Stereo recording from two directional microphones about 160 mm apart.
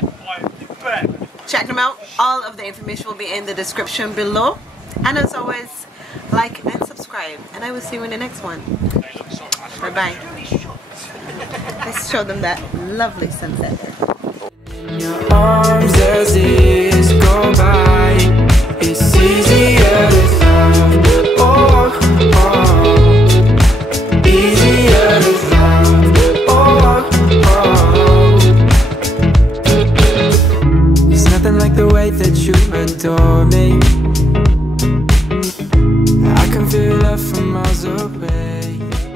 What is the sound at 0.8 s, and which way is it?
Speech, centre (ahead or behind).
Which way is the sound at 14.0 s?
25° right (ahead or behind).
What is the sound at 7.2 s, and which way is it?
Speech, centre (ahead or behind).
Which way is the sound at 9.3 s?
Centre (ahead or behind).